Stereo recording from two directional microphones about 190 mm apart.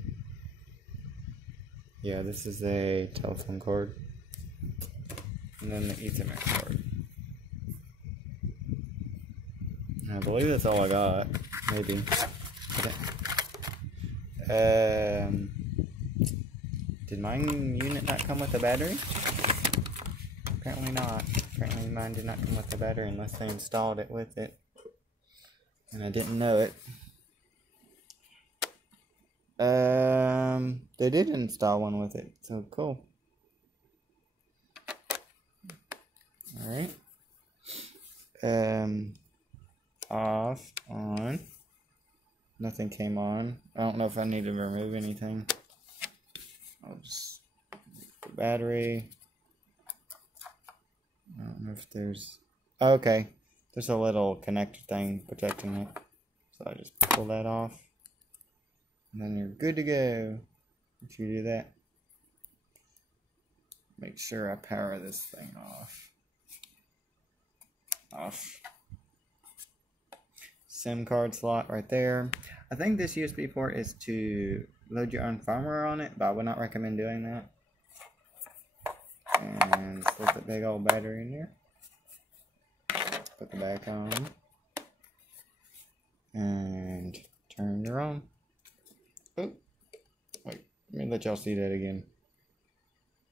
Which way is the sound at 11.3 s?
15° right (ahead or behind).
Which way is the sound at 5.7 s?
10° right (ahead or behind).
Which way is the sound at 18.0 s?
35° right (ahead or behind).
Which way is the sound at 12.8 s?
20° right (ahead or behind).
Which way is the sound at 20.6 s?
15° right (ahead or behind).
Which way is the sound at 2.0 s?
30° right (ahead or behind).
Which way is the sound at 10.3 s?
30° right (ahead or behind).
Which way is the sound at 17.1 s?
10° right (ahead or behind).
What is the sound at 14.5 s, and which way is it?
Speech, 15° right (ahead or behind).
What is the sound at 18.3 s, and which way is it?
Speech, 10° right (ahead or behind).